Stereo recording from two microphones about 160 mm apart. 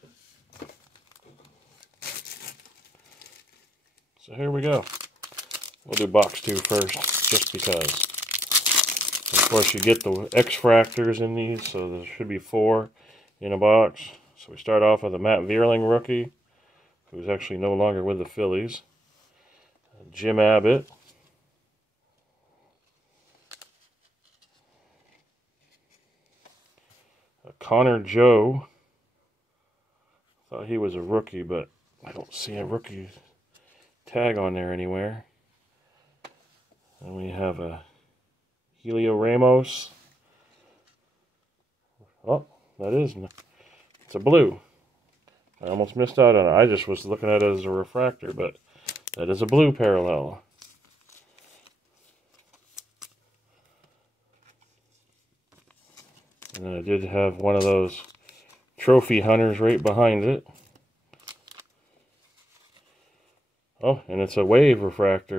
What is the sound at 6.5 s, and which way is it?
Speech, 10° right (ahead or behind).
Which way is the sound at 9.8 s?
5° left (ahead or behind).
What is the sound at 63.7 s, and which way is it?
Speech, centre (ahead or behind).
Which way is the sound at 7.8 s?
15° right (ahead or behind).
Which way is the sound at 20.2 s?
5° right (ahead or behind).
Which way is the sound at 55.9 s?
15° left (ahead or behind).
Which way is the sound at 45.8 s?
20° right (ahead or behind).